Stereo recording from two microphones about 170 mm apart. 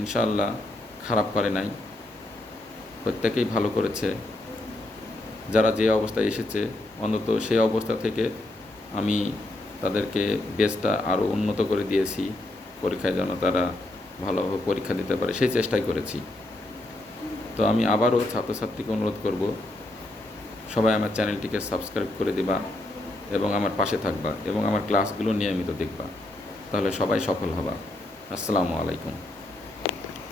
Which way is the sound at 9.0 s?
45° left (ahead or behind).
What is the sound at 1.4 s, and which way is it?
Speech, centre (ahead or behind).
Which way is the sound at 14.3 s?
50° left (ahead or behind).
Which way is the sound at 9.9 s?
5° right (ahead or behind).